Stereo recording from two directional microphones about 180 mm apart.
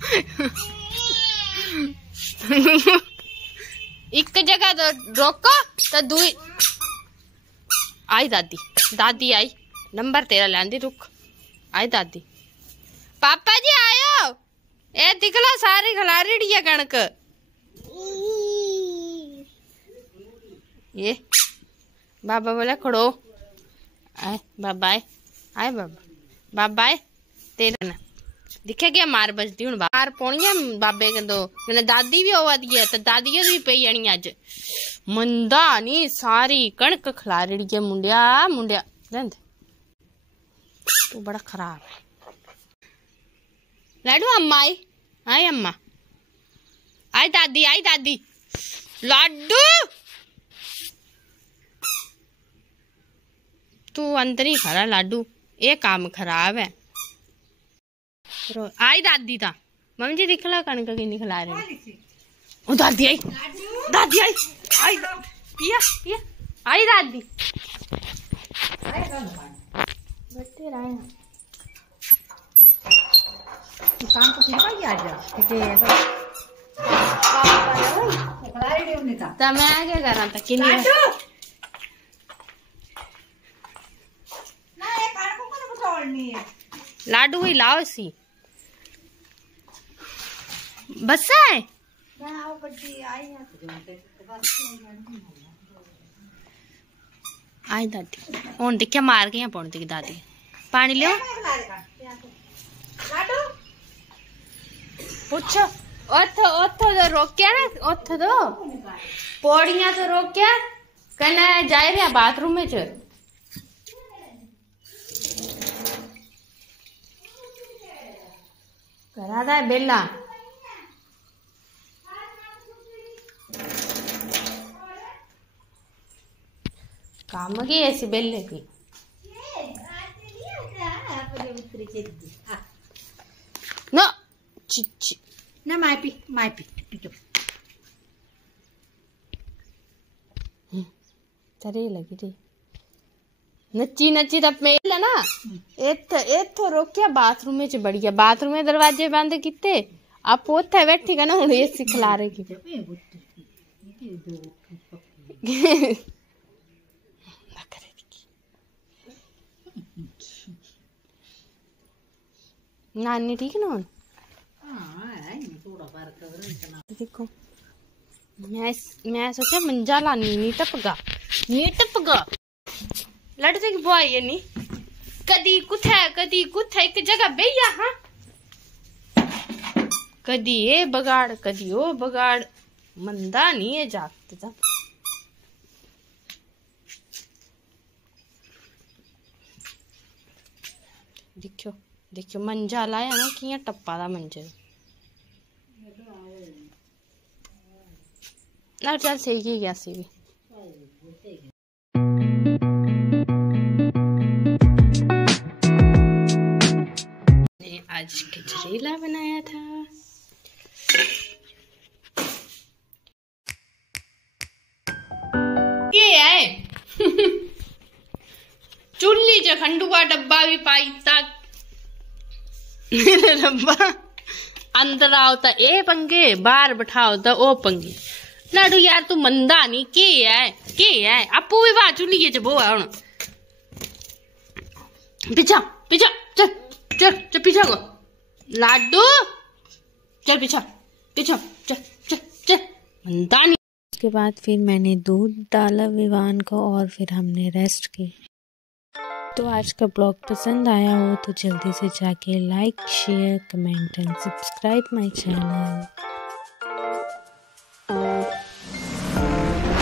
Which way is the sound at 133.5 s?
15° right (ahead or behind).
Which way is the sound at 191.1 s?
Centre (ahead or behind).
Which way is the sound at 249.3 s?
50° left (ahead or behind).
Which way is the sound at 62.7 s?
15° left (ahead or behind).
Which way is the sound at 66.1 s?
15° left (ahead or behind).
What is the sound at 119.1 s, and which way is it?
A woman's voice, 20° right (ahead or behind).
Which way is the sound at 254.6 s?
50° left (ahead or behind).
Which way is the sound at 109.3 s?
10° right (ahead or behind).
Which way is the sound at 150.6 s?
15° right (ahead or behind).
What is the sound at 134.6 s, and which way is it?
A woman's voice, 20° right (ahead or behind).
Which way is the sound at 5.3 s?
Centre (ahead or behind).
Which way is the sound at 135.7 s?
85° right.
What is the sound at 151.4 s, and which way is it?
A woman's voice, 35° right (ahead or behind).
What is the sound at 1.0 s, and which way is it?
Baby cry, 5° right (ahead or behind).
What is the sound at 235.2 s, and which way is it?
Speech, 10° left (ahead or behind).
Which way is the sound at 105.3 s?
20° right (ahead or behind).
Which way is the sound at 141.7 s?
20° right (ahead or behind).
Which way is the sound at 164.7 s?
50° right (ahead or behind).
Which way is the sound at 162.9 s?
5° left (ahead or behind).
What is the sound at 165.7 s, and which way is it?
Speech, 70° right (ahead or behind).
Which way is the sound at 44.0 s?
15° left (ahead or behind).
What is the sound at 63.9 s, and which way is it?
Speech, 10° right (ahead or behind).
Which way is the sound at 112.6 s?
15° right (ahead or behind).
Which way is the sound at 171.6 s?
30° right (ahead or behind).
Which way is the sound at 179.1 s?
20° left (ahead or behind).